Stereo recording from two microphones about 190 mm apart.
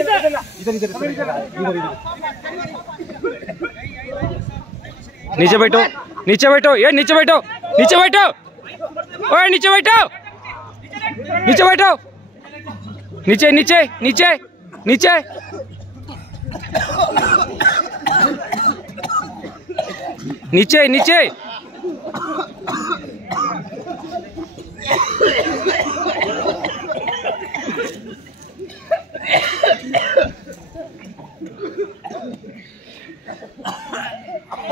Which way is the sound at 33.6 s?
20° right (ahead or behind).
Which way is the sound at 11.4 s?
15° left (ahead or behind).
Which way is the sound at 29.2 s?
35° right (ahead or behind).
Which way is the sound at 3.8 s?
60° left (ahead or behind).